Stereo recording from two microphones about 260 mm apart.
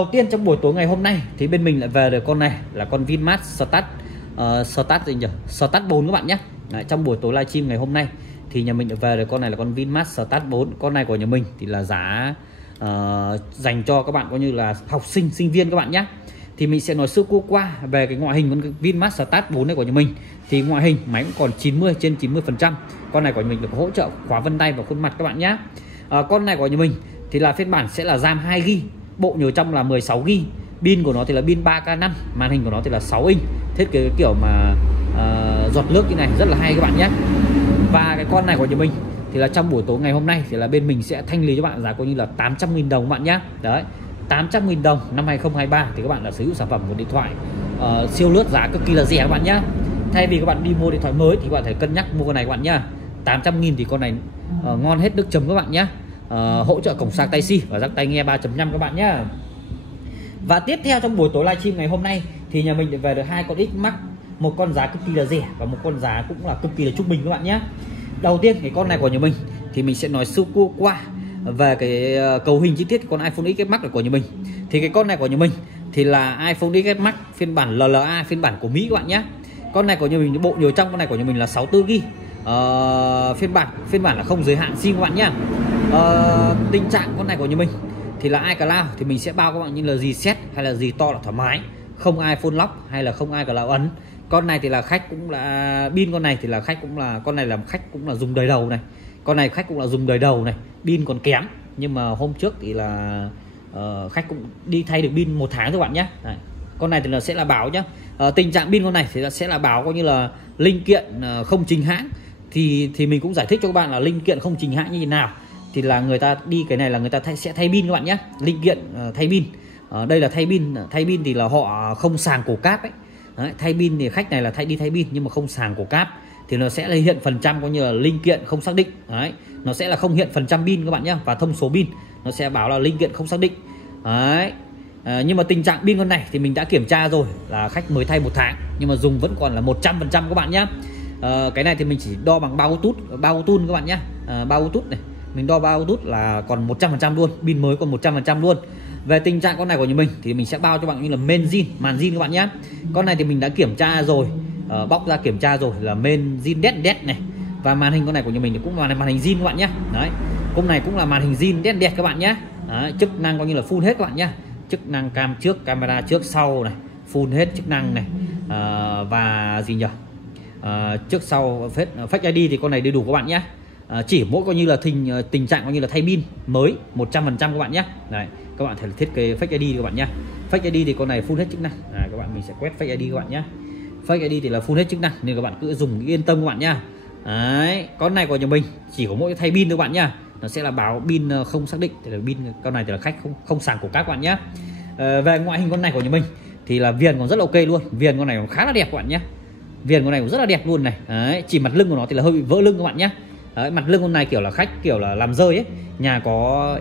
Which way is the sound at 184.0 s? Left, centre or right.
Left.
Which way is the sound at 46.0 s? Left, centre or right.
Left.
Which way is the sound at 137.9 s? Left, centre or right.
Left.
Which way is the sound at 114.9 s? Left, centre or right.
Left.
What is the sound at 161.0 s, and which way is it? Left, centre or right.
Speech, left.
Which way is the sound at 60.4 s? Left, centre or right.
Left.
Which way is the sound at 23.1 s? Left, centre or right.
Left.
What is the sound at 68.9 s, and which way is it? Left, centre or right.
Speech, left.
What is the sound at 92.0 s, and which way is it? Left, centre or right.
Speech, left.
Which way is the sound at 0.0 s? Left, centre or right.
Left.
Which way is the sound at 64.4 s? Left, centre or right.
Left.